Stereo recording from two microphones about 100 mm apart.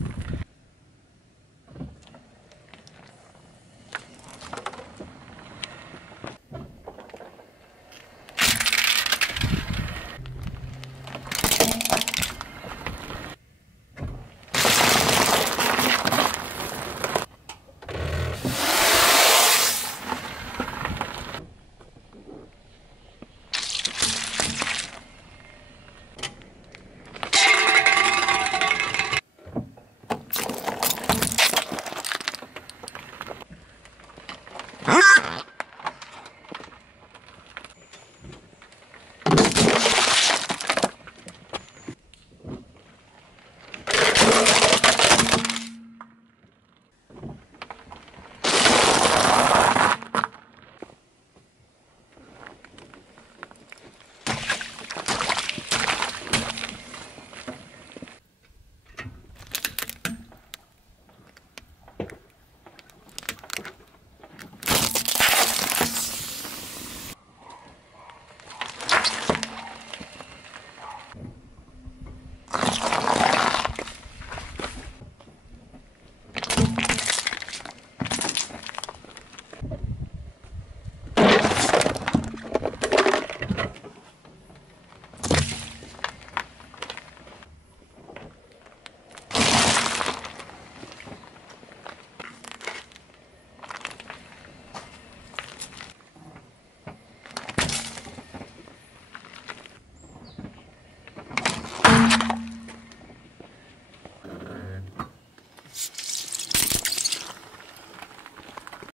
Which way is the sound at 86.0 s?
15° left (ahead or behind).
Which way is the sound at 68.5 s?
Centre (ahead or behind).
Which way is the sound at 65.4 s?
Centre (ahead or behind).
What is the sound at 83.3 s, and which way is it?
Crushing, 15° right (ahead or behind).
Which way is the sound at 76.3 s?
5° right (ahead or behind).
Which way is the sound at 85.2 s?
Centre (ahead or behind).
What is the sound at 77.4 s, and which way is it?
Walk, centre (ahead or behind).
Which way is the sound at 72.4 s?
5° right (ahead or behind).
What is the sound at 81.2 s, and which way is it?
Breaking, centre (ahead or behind).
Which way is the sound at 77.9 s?
20° left (ahead or behind).